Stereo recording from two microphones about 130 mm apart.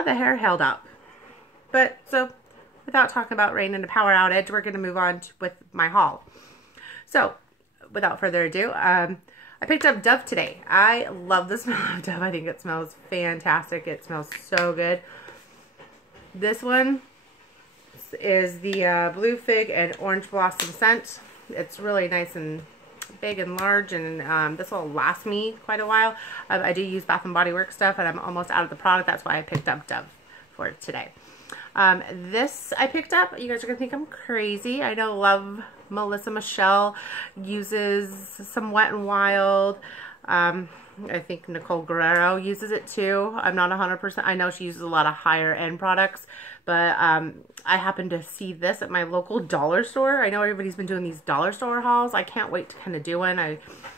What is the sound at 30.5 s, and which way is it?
A woman's voice, 15° left (ahead or behind).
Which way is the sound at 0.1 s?
15° left (ahead or behind).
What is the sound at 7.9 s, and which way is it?
Speech, 20° left (ahead or behind).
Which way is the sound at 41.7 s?
10° left (ahead or behind).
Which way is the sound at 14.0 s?
20° left (ahead or behind).